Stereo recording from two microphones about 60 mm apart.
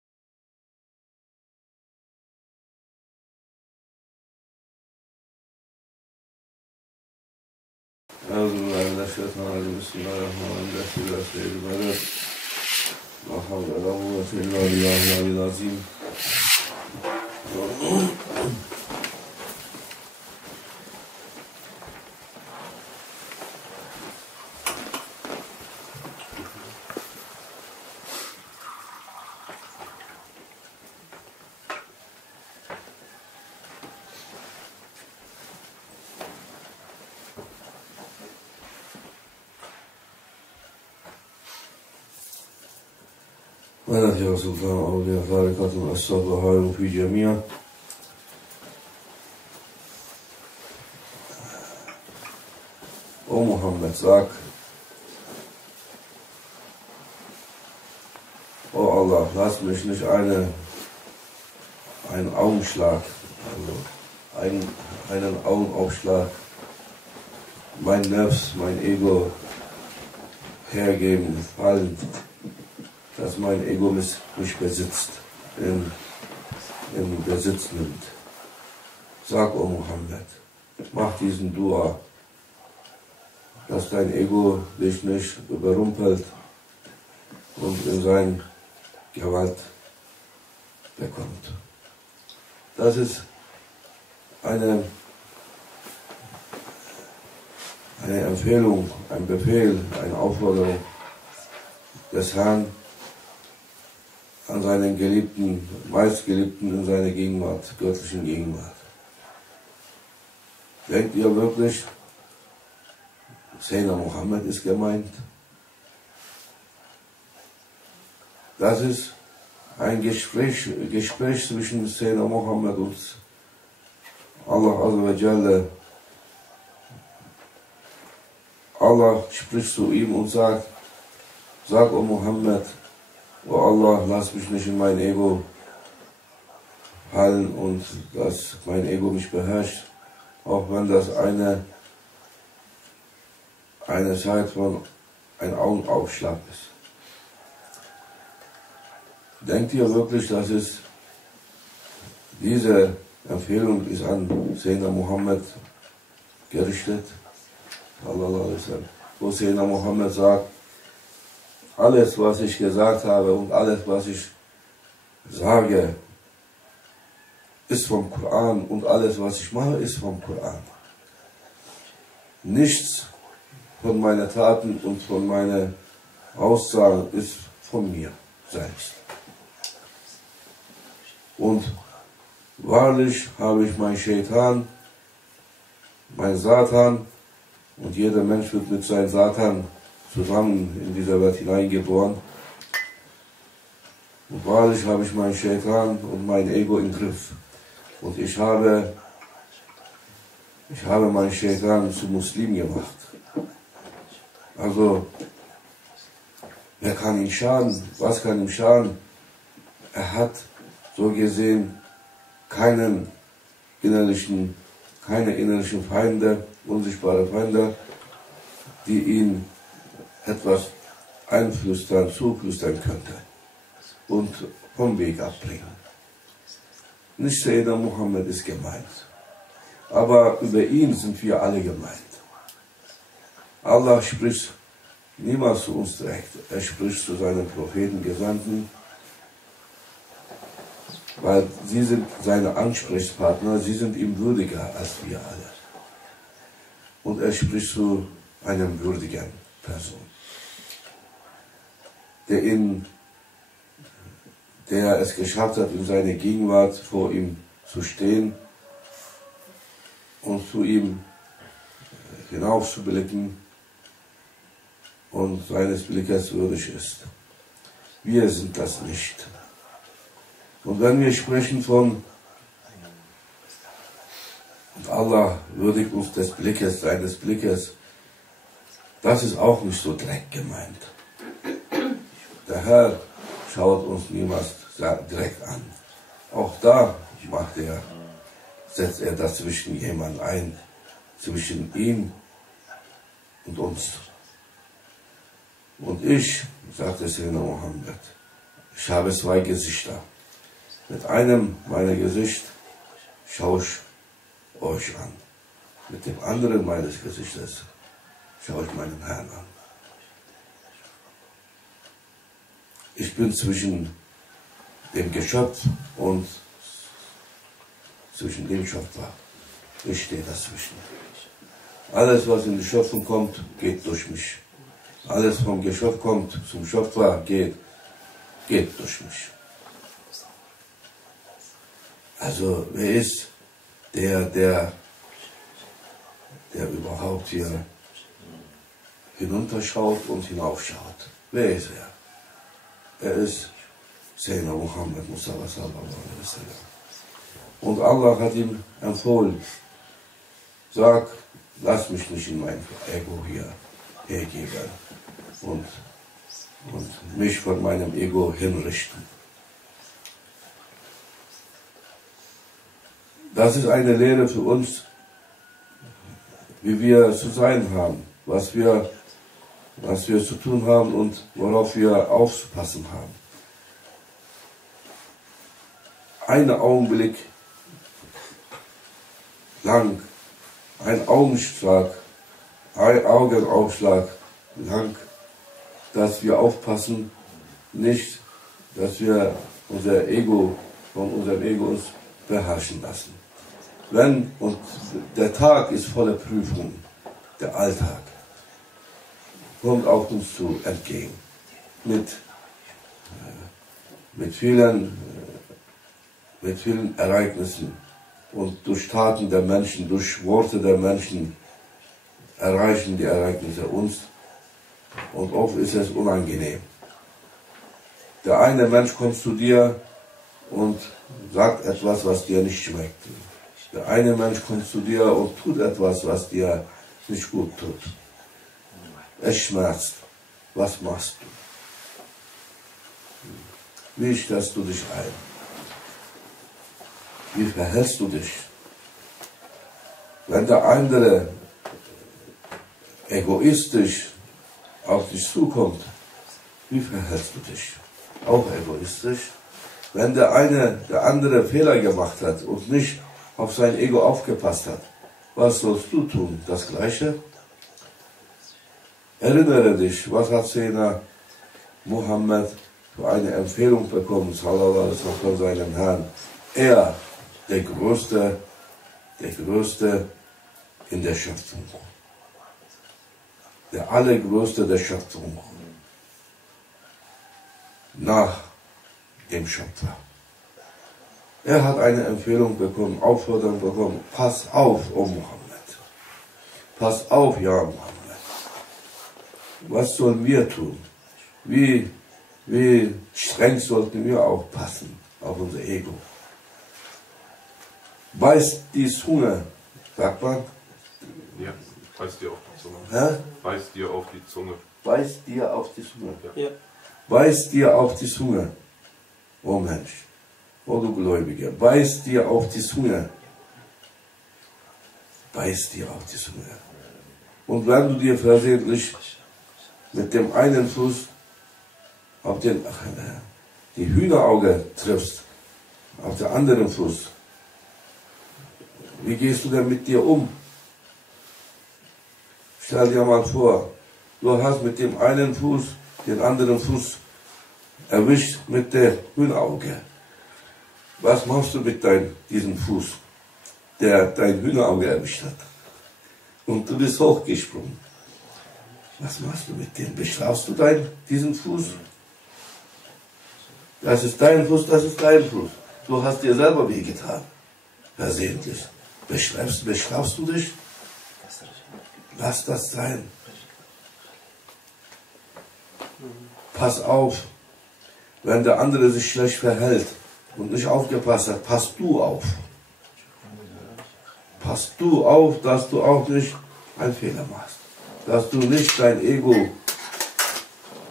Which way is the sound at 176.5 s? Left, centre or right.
Left.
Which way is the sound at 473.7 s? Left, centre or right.
Left.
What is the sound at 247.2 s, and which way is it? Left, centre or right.
A man's voice, left.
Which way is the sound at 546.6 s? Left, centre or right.
Left.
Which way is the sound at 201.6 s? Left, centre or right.
Left.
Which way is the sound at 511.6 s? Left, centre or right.
Left.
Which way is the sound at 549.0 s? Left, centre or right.
Left.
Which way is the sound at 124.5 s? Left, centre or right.
Left.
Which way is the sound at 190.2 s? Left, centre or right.
Left.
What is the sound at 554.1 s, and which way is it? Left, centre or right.
A man's voice, left.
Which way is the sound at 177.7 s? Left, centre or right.
Left.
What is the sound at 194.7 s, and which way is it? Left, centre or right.
Speech, left.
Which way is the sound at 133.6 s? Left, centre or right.
Left.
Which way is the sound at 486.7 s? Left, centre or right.
Left.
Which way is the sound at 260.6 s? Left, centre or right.
Centre.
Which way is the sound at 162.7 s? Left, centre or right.
Left.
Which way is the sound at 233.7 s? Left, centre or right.
Left.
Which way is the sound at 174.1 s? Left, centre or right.
Left.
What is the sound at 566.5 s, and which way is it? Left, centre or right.
Speech, left.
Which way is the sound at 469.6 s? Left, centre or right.
Left.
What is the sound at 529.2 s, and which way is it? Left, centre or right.
Speech, left.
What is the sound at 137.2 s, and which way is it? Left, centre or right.
Speech, left.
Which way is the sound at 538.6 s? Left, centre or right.
Left.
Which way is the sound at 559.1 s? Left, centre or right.
Left.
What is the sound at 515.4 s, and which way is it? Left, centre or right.
Speech, left.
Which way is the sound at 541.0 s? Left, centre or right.
Left.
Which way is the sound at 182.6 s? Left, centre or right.
Left.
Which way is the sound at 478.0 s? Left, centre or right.
Left.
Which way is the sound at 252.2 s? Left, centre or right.
Left.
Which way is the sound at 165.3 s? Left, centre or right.
Left.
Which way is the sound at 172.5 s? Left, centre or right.
Left.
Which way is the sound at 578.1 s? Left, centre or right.
Left.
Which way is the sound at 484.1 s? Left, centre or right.
Left.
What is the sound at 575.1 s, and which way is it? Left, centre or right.
Speech, left.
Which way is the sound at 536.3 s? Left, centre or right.
Left.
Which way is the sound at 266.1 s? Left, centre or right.
Left.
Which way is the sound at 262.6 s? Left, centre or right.
Left.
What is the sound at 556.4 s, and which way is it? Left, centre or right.
A man's voice, centre.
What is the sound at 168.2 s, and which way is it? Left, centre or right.
Speech, left.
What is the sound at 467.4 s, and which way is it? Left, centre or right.
Speech, left.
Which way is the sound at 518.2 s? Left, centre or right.
Left.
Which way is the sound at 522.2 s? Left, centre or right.
Left.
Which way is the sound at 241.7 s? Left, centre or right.
Left.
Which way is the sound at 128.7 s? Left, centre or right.
Left.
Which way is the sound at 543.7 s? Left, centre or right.
Left.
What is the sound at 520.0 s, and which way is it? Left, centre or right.
Speech, left.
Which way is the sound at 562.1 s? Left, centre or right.
Left.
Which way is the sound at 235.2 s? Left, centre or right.
Left.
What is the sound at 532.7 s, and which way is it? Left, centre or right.
Speech, left.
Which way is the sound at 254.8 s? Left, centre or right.
Left.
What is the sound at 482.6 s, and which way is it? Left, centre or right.
Speech, left.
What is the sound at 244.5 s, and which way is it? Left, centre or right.
A man's voice, left.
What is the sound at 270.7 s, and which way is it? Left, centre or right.
Speech, left.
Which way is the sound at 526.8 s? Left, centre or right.
Left.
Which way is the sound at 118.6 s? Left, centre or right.
Left.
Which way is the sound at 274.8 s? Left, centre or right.
Left.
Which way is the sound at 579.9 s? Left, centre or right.
Left.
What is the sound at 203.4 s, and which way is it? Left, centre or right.
Speech, left.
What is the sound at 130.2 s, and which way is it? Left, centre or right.
A man's voice, left.